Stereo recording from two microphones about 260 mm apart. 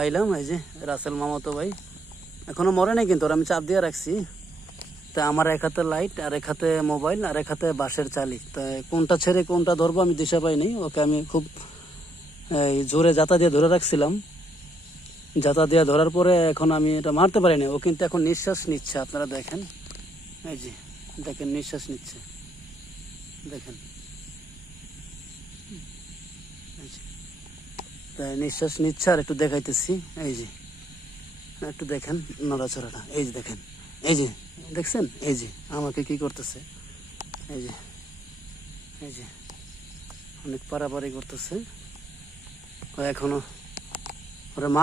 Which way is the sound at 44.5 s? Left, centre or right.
Centre.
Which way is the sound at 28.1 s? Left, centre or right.
Centre.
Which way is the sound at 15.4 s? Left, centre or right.
Left.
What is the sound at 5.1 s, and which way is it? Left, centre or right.
Speech, centre.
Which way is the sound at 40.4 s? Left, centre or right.
Centre.